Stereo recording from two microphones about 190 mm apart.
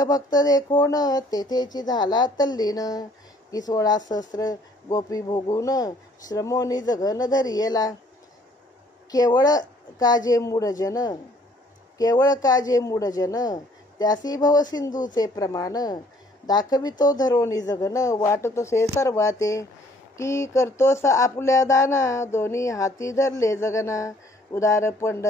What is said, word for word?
भक्त देखोन तेथेची झाला तल्लीन, की सोळा सहस्र गोपी भोगून श्रमोनी जगन धरियेला. केवळ काजे मूढजन केवळ काजे मूढजन त्यासी भव सिंधूचे प्रमाण, दाखवितो धरोनी जगन वाट तसे सर्वाते. की करतोस आपुल्या दाना दोन्ही हाती धरले जगना, उदार पंड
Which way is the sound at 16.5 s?
20° left (ahead or behind).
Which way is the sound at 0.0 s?
20° left (ahead or behind).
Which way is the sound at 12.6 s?
15° left (ahead or behind).